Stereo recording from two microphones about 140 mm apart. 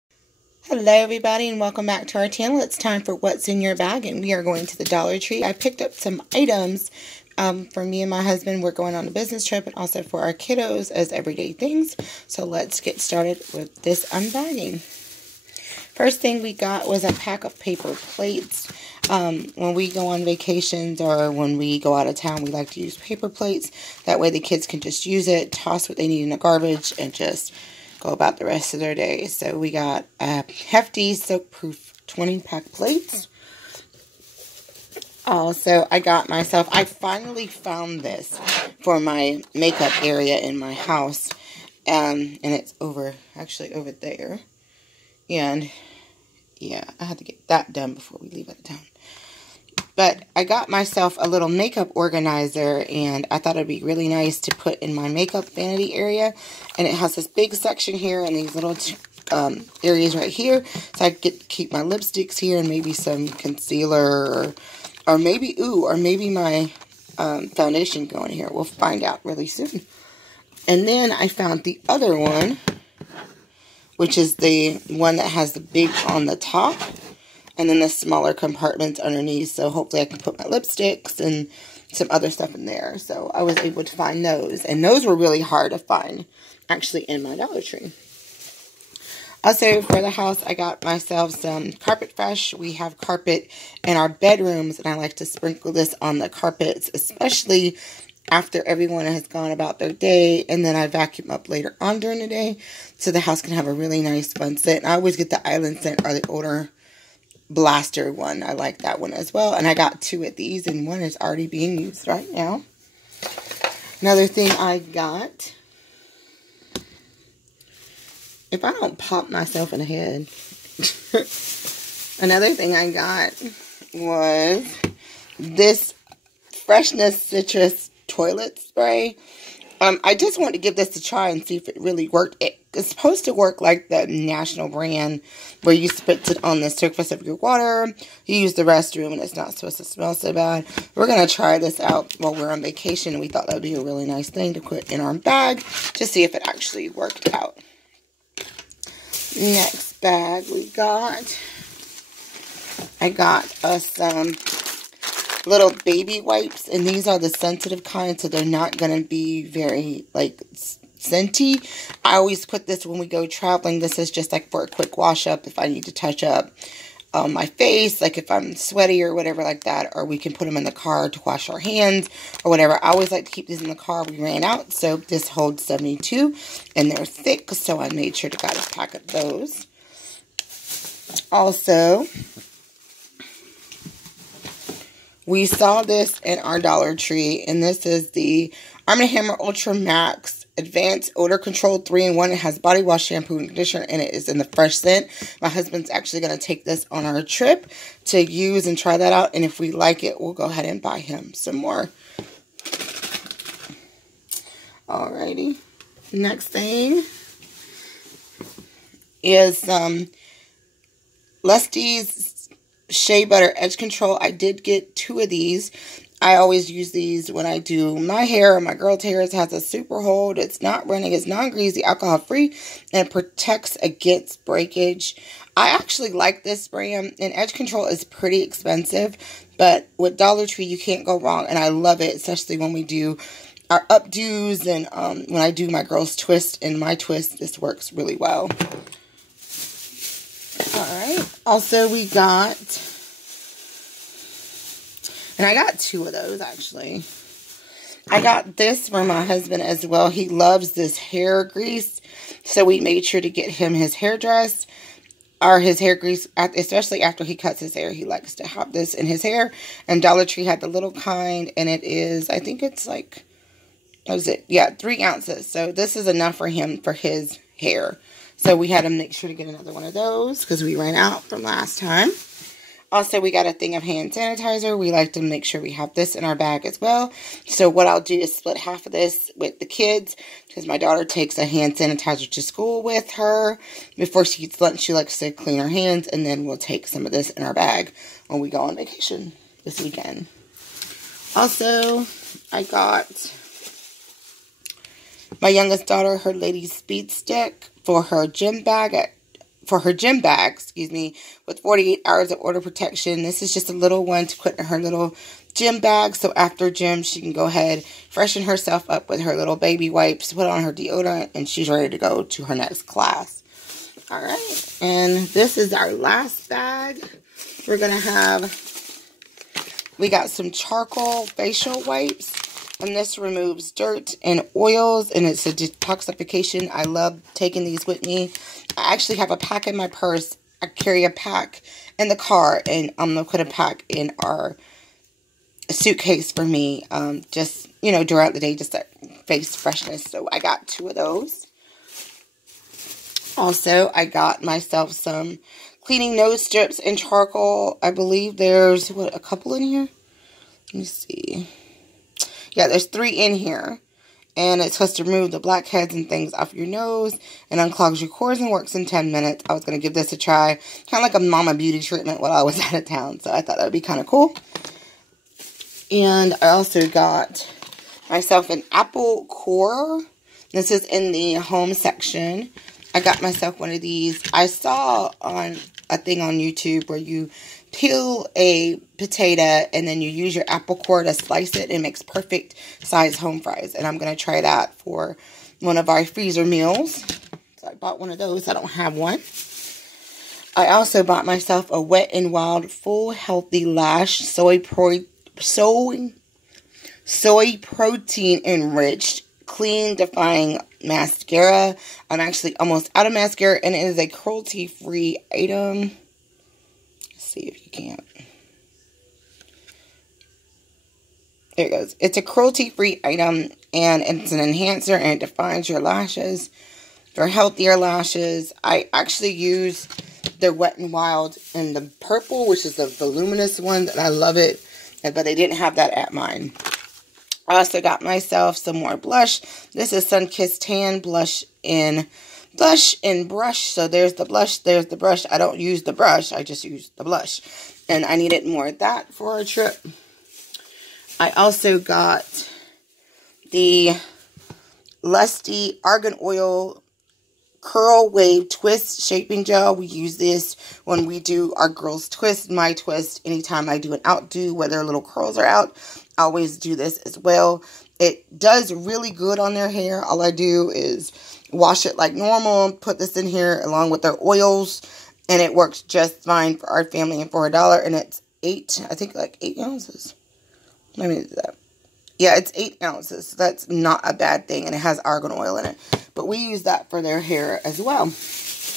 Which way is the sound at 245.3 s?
25° left (ahead or behind).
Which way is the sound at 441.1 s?
50° left (ahead or behind).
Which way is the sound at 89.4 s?
20° left (ahead or behind).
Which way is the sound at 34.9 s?
40° left (ahead or behind).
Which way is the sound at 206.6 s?
55° left (ahead or behind).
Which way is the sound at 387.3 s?
20° left (ahead or behind).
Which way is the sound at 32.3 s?
15° left (ahead or behind).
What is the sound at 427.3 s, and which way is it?
Speech, 5° left (ahead or behind).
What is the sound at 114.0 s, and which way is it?
Speech, 25° left (ahead or behind).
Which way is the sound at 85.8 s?
25° left (ahead or behind).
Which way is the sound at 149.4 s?
25° left (ahead or behind).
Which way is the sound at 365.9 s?
55° left (ahead or behind).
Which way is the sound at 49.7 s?
Centre (ahead or behind).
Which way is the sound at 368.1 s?
10° left (ahead or behind).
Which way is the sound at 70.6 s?
40° left (ahead or behind).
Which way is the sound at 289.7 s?
50° left (ahead or behind).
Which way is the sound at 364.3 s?
30° left (ahead or behind).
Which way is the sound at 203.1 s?
15° left (ahead or behind).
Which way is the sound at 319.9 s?
Centre (ahead or behind).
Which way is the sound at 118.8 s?
55° left (ahead or behind).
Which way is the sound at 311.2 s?
Centre (ahead or behind).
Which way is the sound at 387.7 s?
40° left (ahead or behind).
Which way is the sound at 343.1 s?
30° left (ahead or behind).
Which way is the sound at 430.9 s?
Centre (ahead or behind).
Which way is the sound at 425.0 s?
5° left (ahead or behind).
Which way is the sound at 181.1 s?
40° left (ahead or behind).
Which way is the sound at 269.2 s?
25° left (ahead or behind).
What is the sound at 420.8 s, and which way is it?
Speech, 30° left (ahead or behind).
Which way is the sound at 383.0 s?
Centre (ahead or behind).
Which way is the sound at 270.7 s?
25° left (ahead or behind).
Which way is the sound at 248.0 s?
15° left (ahead or behind).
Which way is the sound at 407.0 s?
5° left (ahead or behind).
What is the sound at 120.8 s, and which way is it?
Speech, 30° left (ahead or behind).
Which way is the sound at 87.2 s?
55° left (ahead or behind).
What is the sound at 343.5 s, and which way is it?
Speech, 40° left (ahead or behind).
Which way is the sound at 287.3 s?
10° left (ahead or behind).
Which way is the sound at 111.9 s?
15° left (ahead or behind).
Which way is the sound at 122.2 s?
45° left (ahead or behind).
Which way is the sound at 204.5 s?
25° left (ahead or behind).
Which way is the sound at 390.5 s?
30° left (ahead or behind).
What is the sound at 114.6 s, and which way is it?
Speech, 50° left (ahead or behind).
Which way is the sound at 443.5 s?
10° left (ahead or behind).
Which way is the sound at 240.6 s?
40° left (ahead or behind).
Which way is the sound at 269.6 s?
35° left (ahead or behind).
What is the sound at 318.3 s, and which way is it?
Speech, 40° left (ahead or behind).